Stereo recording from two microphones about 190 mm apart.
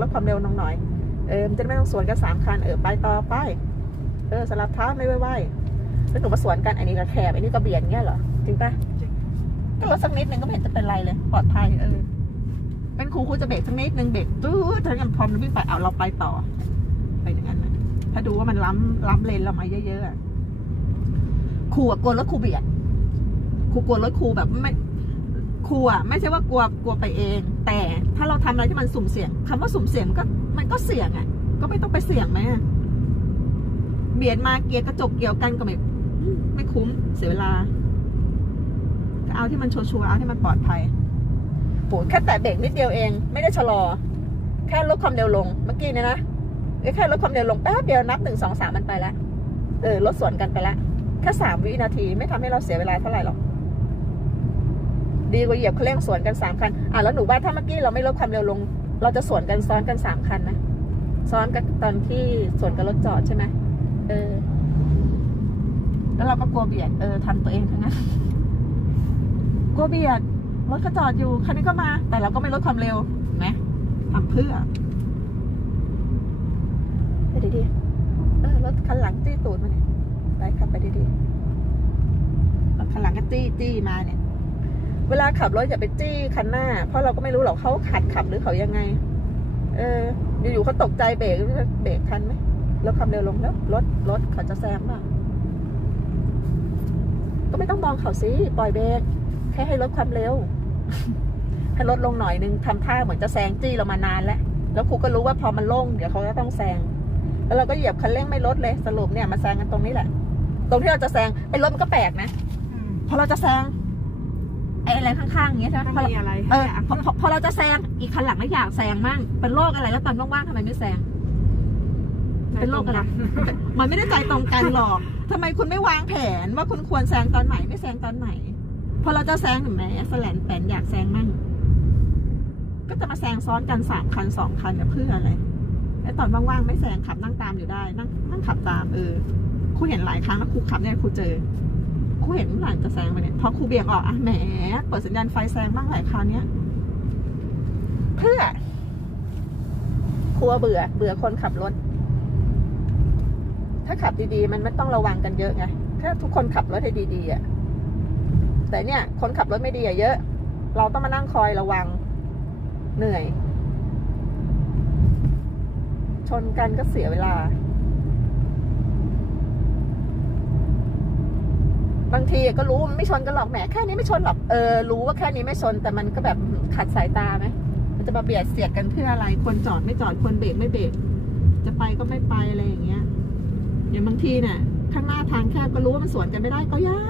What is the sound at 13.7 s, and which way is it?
Speech, 30° left (ahead or behind).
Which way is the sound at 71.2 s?
25° left (ahead or behind).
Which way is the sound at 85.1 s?
10° left (ahead or behind).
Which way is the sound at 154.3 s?
20° left (ahead or behind).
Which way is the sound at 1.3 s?
15° left (ahead or behind).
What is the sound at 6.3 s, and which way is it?
Speech, 10° left (ahead or behind).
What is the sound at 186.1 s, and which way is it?
Speech, 30° left (ahead or behind).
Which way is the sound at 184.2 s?
30° left (ahead or behind).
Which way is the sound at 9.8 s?
35° left (ahead or behind).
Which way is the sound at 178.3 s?
45° left (ahead or behind).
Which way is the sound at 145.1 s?
30° left (ahead or behind).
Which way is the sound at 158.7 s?
20° left (ahead or behind).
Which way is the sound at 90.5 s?
15° left (ahead or behind).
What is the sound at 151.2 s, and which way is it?
Speech, 15° left (ahead or behind).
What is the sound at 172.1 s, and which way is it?
Speech, 15° left (ahead or behind).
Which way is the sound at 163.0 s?
15° left (ahead or behind).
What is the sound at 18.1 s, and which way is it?
Speech, 30° left (ahead or behind).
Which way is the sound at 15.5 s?
30° left (ahead or behind).